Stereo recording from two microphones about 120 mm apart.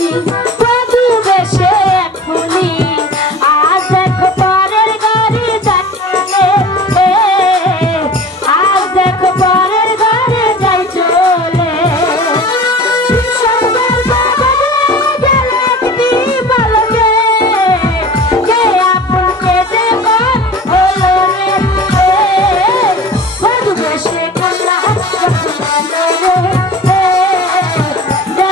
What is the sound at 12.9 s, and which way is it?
Music, 20° left (ahead or behind).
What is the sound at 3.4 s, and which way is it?
Music, 35° left (ahead or behind).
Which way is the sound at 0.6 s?
35° left (ahead or behind).